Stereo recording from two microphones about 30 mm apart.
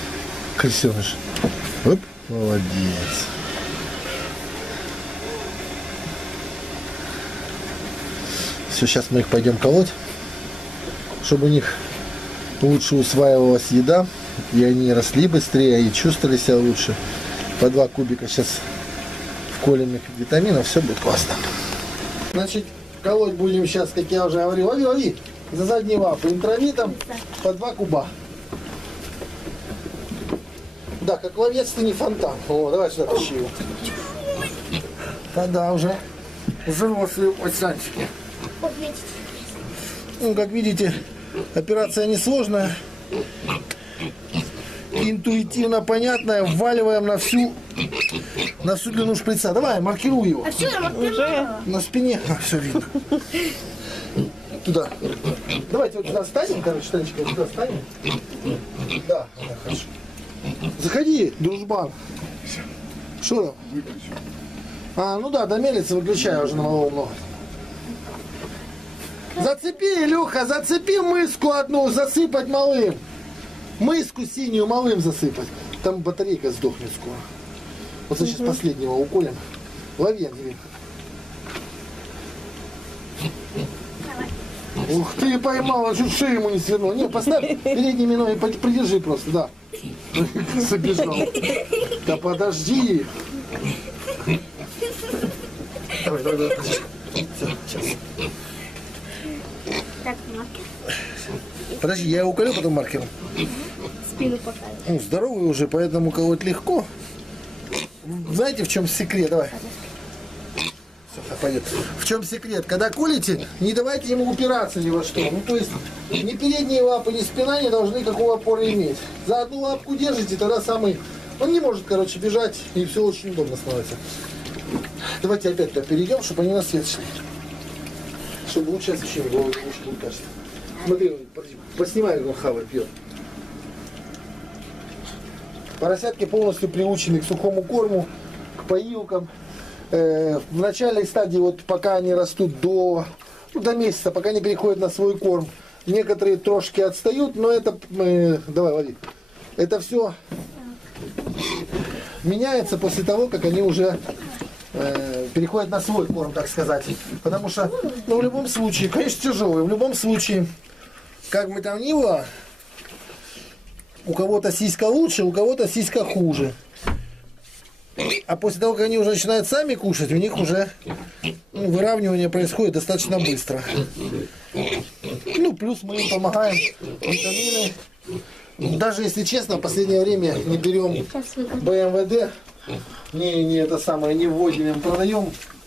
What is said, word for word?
Крестеныш. Оп, молодец. Все, сейчас мы их пойдем колоть, чтобы у них лучше усваивалась еда, и они росли быстрее, и чувствовали себя лучше. По два кубика сейчас вколем их витаминов, все будет классно. Значит, колоть будем сейчас, как я уже говорил, лови, лови, за задние лапы интровитом по два куба. Да, как ловец ты не фонтан. О, давай сюда тащи его. Да-да, уже взрослые пацанчики. Ну, как видите, операция несложная, интуитивно понятная. Вваливаем на всю на всю длину шприца. Давай, маркируй его. А все, я маркирую. На спине. А, все видно. Туда. Давайте вот туда встанем, короче, Танечка, туда встанем. Да, да, хорошо. Заходи, дружбан. Что там? А, ну да, до мельницы выключаю уже на малого много. Зацепи, Илюха, зацепи мыску одну, засыпать малым. Мыску синюю малым засыпать. Там батарейка сдохнет скоро. Вот угу. Сейчас последнего уколем. Лови, Андрей. Ух ты, поймала, чуть шею ему не свернул. Не, поставь передними ноги, придержи просто, да. Забежал. Да подожди. Давай, давай, давай. Все, сейчас. Так, маркер. Подожди, я его уколю потом маркером. Спину покажу. Ну, здоровый уже, поэтому колоть легко. Знаете, в чем секрет? Давай. Все, пойдет. В чем секрет? Когда колите, не давайте ему упираться ни во что. Ну, то есть, ни передние лапы, ни спина не должны никакого опора иметь. За одну лапку держите, тогда самый... Он не может, короче, бежать, и все очень удобно становится. Давайте опять туда перейдем, чтобы они на свет шли. Чтобы лучше освещение было, лучше будет качество. Смотри, поснимай, как он хавает, пьет. Поросятки полностью приучены к сухому корму, к поилкам. Э, в начальной стадии, вот пока они растут до, ну, до месяца, пока не переходят на свой корм, некоторые трошки отстают, но это, э, давай, лови. Это все меняется после того, как они уже э, переходят на свой корм, так сказать. Потому что, ну, в любом случае, конечно, тяжелый, в любом случае, как бы там ни было, у кого-то сиська лучше, у кого-то сиська хуже. А после того, как они уже начинают сами кушать, у них уже, ну, выравнивание происходит достаточно быстро. Ну, плюс мы им помогаем витамины. Даже, если честно, в последнее время не берем бэ эм вэ дэ, не, не это самое, не вводим, им продаем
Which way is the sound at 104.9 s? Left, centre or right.
Centre.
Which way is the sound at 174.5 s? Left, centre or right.
Centre.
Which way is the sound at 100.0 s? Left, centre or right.
Centre.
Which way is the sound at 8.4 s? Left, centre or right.
Centre.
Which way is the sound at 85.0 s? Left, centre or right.
Centre.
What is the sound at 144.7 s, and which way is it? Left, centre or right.
Speech, centre.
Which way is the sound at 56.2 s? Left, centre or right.
Centre.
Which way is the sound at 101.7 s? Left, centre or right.
Centre.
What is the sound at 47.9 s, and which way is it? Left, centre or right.
Speech, centre.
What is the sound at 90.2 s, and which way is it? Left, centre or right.
Speech, centre.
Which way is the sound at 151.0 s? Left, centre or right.
Centre.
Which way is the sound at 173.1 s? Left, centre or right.
Centre.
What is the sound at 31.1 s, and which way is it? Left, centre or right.
Speech, centre.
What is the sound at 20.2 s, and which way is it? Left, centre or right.
Speech, centre.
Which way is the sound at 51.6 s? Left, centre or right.
Centre.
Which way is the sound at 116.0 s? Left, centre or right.
Centre.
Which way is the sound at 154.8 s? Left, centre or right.
Centre.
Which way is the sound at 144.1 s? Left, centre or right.
Right.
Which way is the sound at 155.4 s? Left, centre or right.
Centre.